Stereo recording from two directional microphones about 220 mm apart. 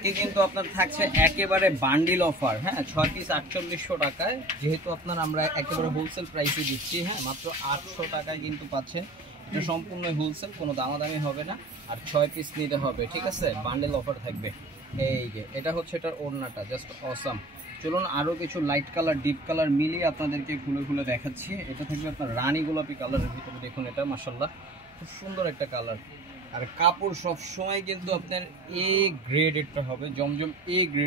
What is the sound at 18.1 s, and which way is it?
Speech, 10° right (ahead or behind).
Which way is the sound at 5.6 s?
20° right (ahead or behind).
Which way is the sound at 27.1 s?
30° right (ahead or behind).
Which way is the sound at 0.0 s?
15° right (ahead or behind).